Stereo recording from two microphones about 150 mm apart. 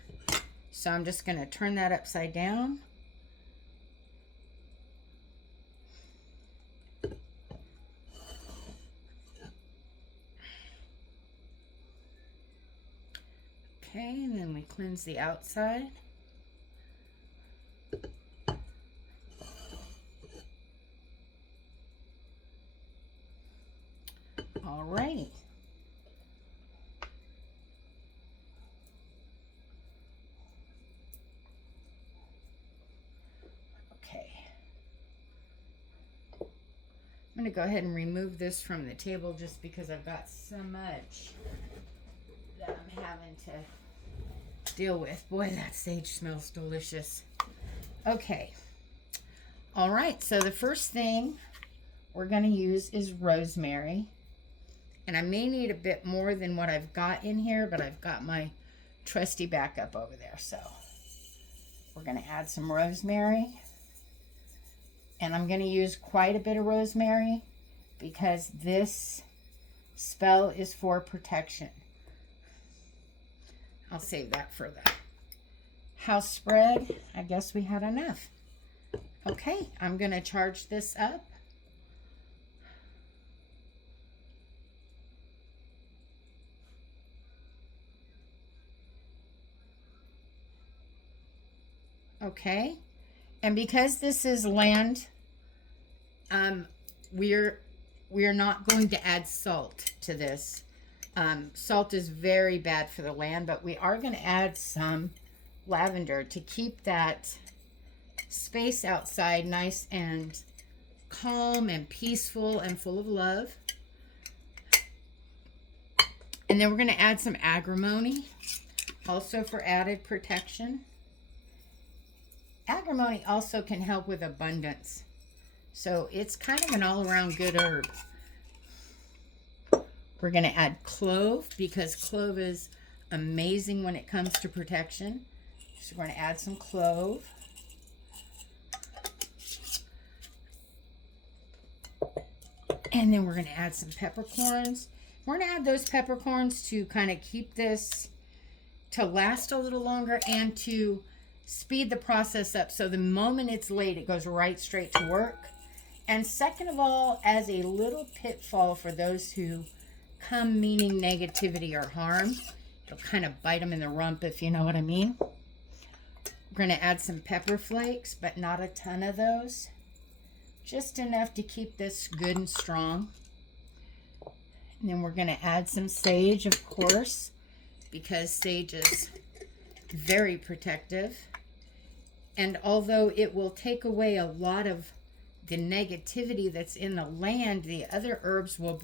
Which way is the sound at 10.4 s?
70° left (ahead or behind).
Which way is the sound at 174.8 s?
55° left (ahead or behind).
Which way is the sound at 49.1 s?
70° left (ahead or behind).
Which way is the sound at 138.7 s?
25° left (ahead or behind).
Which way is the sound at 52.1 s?
55° left (ahead or behind).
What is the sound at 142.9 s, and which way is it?
Speech, 60° left (ahead or behind).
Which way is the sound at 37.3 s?
65° left (ahead or behind).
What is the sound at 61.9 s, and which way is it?
Speech, 50° left (ahead or behind).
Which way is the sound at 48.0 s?
65° left (ahead or behind).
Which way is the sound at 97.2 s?
75° left (ahead or behind).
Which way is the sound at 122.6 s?
60° left (ahead or behind).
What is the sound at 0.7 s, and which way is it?
Speech, 75° left (ahead or behind).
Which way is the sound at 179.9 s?
70° left (ahead or behind).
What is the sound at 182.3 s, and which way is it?
Speech, 70° left (ahead or behind).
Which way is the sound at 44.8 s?
90° left.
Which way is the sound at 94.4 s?
55° left (ahead or behind).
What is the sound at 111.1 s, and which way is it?
Speech, 80° left.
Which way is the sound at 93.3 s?
55° left (ahead or behind).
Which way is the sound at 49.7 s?
65° left (ahead or behind).